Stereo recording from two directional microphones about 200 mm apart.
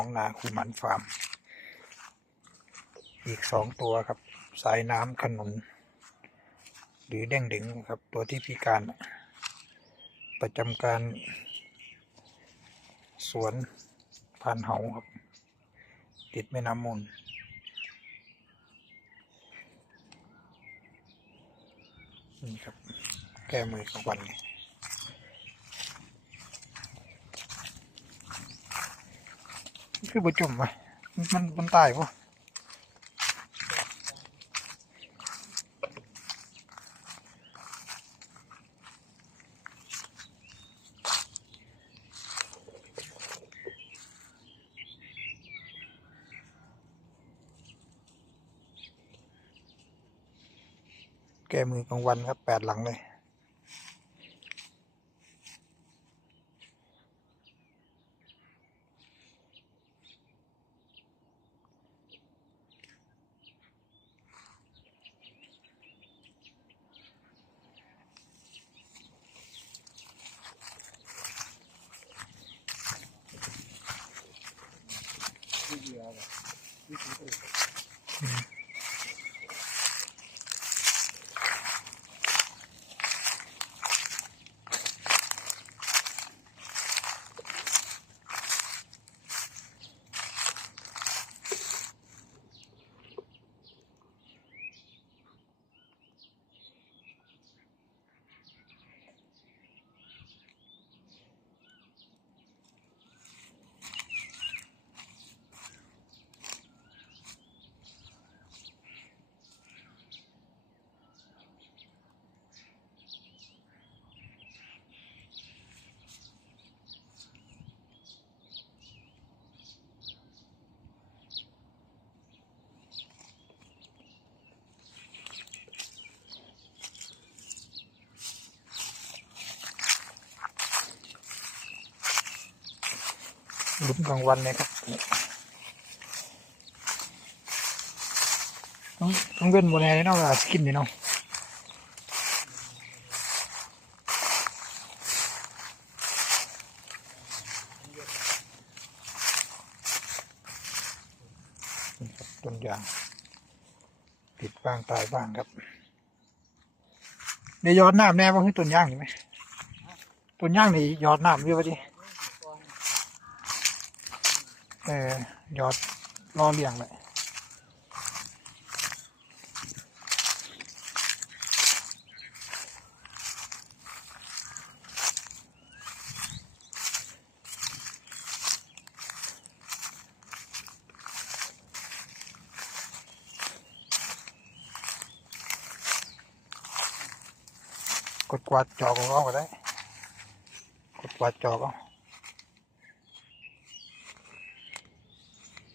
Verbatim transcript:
ของนาคูหมันฟาร์มอีกสองตัวครับสายน้ำขนุนหรือเด้งดึงครับตัวที่พิการประจำการสวนพานเหาครับติดแม่น้ำมูลนี่ครับแก้มือของวันนี้คือบจุ่มไหมมันมันตายปะแก้มือกลางวันครับแปดหลังเลยหลุมกลางวันเลยครับต้องต้องเว้นบนแอร์เนาะสกินนี่เนาะต้นยางติดบ้างตายบ้างครับในยอดน้ำแน่ว่าคือต้นยางใช่ไหมต้นยางนี่ยอดน้ำเยอะไปดิเออยอดรอเลี้ยงเลยกดกวาดจอกเอาก็ได้กดกวาดจอกเอา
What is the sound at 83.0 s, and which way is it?
Walk, 10° left (ahead or behind).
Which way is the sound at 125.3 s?
60° right (ahead or behind).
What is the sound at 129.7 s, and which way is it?
Dog, 5° left (ahead or behind).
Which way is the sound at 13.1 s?
5° right (ahead or behind).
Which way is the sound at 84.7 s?
20° left (ahead or behind).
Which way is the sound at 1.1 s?
15° left (ahead or behind).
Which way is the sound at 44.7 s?
30° right (ahead or behind).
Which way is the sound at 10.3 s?
10° right (ahead or behind).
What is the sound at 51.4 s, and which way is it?
A man's voice, 5° right (ahead or behind).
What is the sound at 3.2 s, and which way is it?
Speech, 10° right (ahead or behind).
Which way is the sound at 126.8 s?
45° right (ahead or behind).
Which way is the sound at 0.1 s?
10° right (ahead or behind).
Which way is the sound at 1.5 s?
10° right (ahead or behind).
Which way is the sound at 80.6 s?
Centre (ahead or behind).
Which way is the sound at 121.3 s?
65° right (ahead or behind).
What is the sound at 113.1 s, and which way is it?
Bird, 60° right (ahead or behind).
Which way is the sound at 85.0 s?
10° left (ahead or behind).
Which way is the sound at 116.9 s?
65° right (ahead or behind).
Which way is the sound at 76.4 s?
5° left (ahead or behind).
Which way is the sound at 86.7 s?
5° left (ahead or behind).